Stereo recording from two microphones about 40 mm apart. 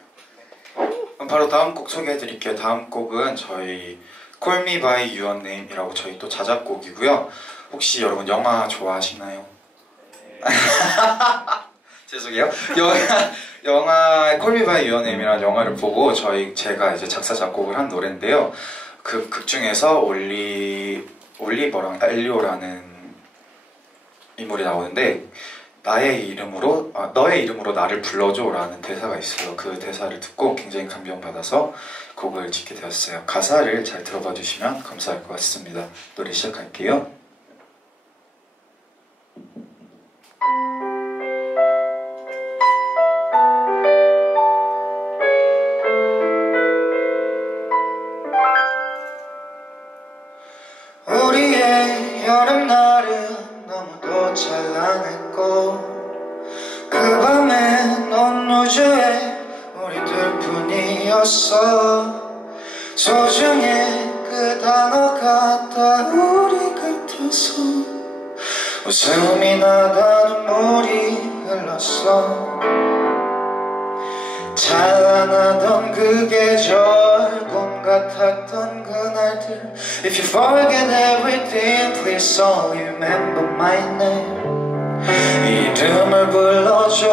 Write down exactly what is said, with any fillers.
바로 다음 곡 소개해드릴게요. 다음 곡은 저희 Call Me By Your Name이라고 저희 또 자작곡이고요. 혹시 여러분 영화 좋아하시나요? 죄송해요. 영화, 영화 Call Me By Your Name이라는 영화를 보고 저희 제가 이제 작사 작곡을 한 노래인데요. 그 극 중에서 올리 올리버랑 엘리오라는 인물이 나오는데 나의 이름으로 아, 너의 이름으로 나를 불러줘라는 대사가 있어요. 그 대사를 듣고 굉장히 감명받아서 곡을 짓게 되었어요. 가사를 잘 들어봐 주시면 감사할 것 같습니다. 노래 시작할게요. 우리의 여름날은 너무도 찬란했고 그 밤에 넌 우주에 우리들 뿐이었어. 소중해 그 단어가 다 우리 곁에서 웃음이 나다 눈물이 흘렀어. 찬란하던 그 계절 꿈 같았던 그날들 If you forget everything please only remember my name. 이름을 불러줘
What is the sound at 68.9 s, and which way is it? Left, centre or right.
Music, left.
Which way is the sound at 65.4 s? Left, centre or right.
Left.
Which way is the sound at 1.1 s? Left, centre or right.
Left.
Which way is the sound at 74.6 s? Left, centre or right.
Left.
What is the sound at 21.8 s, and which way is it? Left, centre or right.
Speech, left.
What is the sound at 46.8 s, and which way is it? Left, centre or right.
Music, centre.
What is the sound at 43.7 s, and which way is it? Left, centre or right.
Music, centre.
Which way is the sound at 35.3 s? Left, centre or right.
Left.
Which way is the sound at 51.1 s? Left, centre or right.
Left.